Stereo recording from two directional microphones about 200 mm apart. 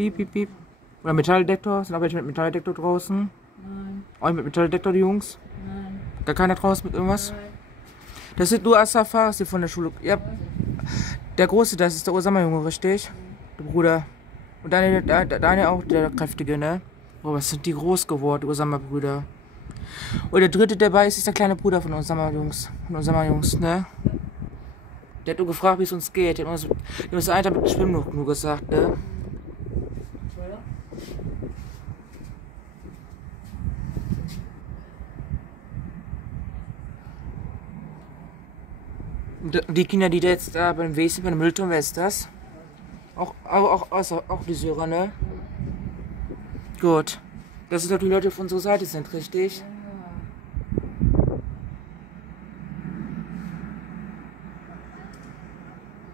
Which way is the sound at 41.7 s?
20° left (ahead or behind).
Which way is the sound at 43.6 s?
25° left (ahead or behind).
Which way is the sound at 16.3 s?
Centre (ahead or behind).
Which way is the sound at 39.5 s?
5° left (ahead or behind).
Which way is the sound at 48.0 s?
15° left (ahead or behind).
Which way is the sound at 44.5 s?
45° left (ahead or behind).